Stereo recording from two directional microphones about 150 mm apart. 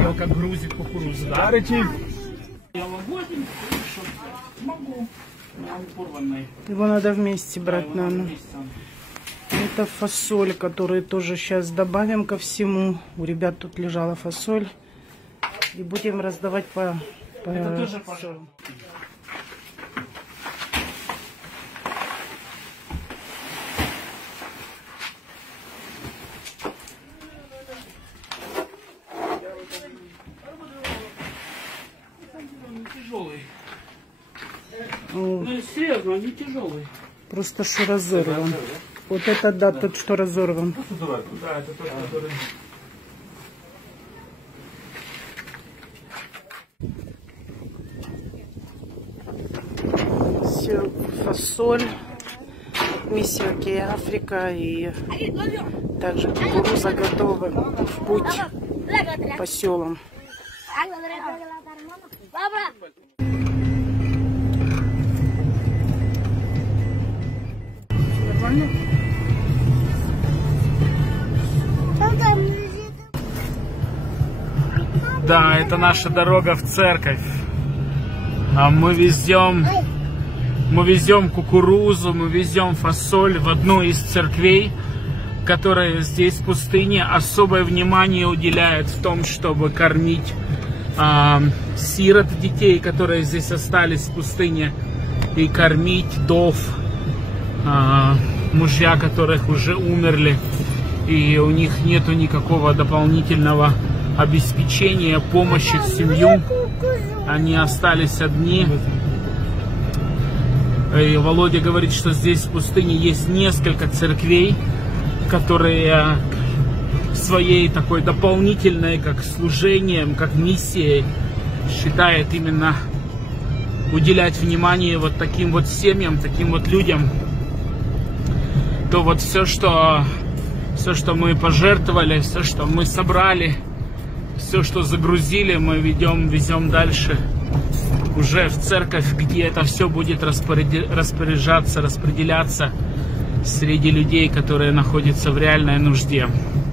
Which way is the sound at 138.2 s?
Centre (ahead or behind).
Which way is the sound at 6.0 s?
Centre (ahead or behind).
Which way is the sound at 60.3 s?
20° right (ahead or behind).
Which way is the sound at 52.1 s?
15° left (ahead or behind).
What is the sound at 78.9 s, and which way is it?
Speech, 15° right (ahead or behind).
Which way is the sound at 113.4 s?
Centre (ahead or behind).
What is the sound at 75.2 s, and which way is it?
Speech, 15° right (ahead or behind).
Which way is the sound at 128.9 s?
Centre (ahead or behind).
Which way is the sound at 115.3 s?
Centre (ahead or behind).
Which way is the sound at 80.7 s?
10° right (ahead or behind).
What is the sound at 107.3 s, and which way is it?
Speech, centre (ahead or behind).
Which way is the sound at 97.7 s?
Centre (ahead or behind).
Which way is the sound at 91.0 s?
5° right (ahead or behind).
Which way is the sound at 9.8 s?
Centre (ahead or behind).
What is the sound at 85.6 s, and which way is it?
Speech, 5° right (ahead or behind).